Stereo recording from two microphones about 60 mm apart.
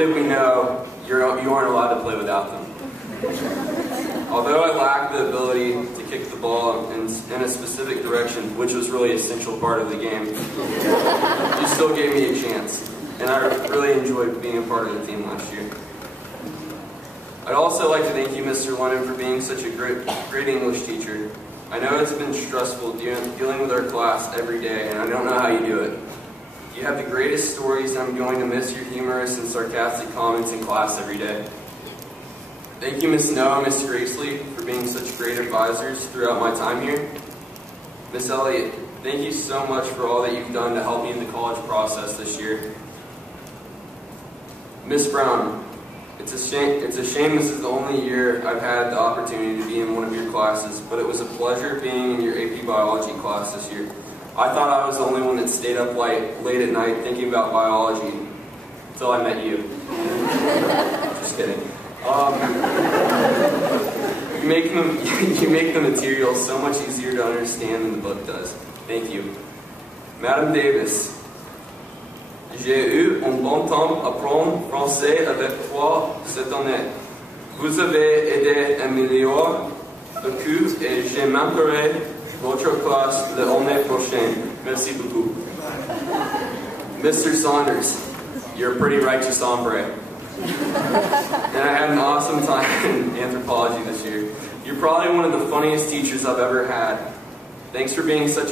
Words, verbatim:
We know you're, you aren't allowed to play without them. Although I lack the ability to kick the ball in, in a specific direction, which was really an essential part of the game, you still gave me a chance, and I really enjoyed being a part of the team last year. I'd also like to thank you, Mister Lennon, for being such a great, great English teacher. I know it's been stressful dealing, dealing with our class every day, and I don't know how you do it. You have the greatest stories, and I'm going to miss your humorous and sarcastic comments in class every day. Thank you, Miss Noah and Miss Gracely, for being such great advisors throughout my time here. Miss Elliott, thank you so much for all that you've done to help me in the college process this year. Miss Brown, it's a shame, it's a shame this is the only year I've had the opportunity to be in one of your classes, but it was a pleasure being in your A P Biology class this year. I thought I was the only one that stayed up late, late at night thinking about biology, until I met you. Just kidding. Um, you, make them, you make the material so much easier to understand than the book does. Thank you. Madame Davis, j'ai eu un bon temps à apprendre français avec toi cette année. Vous avez aidé à améliorer le cours et je manquerai votre classe l'année prochaine. Merci beaucoup. Mister Saunders, you're a pretty righteous hombre. And I had an awesome time in anthropology this year. You're probably one of the funniest teachers I've ever had. Thanks for being such a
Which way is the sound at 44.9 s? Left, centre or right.
Right.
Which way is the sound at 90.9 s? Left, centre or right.
Right.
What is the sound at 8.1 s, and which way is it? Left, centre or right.
A man's voice, right.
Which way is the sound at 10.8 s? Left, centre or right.
Right.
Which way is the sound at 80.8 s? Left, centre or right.
Right.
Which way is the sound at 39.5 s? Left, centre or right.
Right.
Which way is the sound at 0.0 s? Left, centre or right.
Right.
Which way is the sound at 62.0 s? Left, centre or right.
Right.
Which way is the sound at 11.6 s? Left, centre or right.
Right.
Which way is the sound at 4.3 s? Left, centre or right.
Right.